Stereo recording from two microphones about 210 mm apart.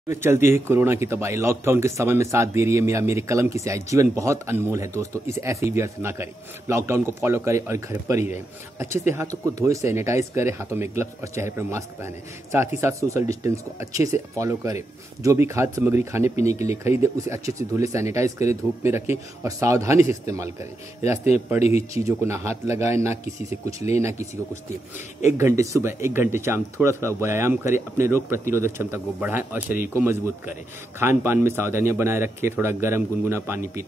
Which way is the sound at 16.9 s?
15° right (ahead or behind).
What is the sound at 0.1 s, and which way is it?
Speech, 10° right (ahead or behind).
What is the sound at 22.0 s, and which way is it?
Speech, 15° right (ahead or behind).